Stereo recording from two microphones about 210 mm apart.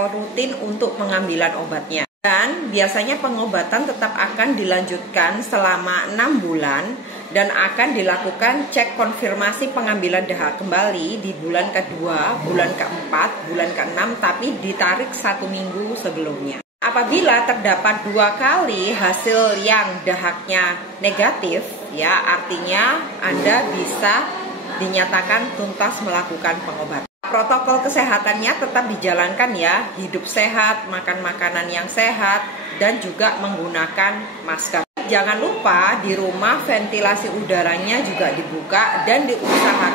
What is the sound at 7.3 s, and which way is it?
A woman's voice, 60° left (ahead or behind).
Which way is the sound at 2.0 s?
75° left (ahead or behind).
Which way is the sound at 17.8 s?
55° left (ahead or behind).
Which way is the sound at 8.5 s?
10° left (ahead or behind).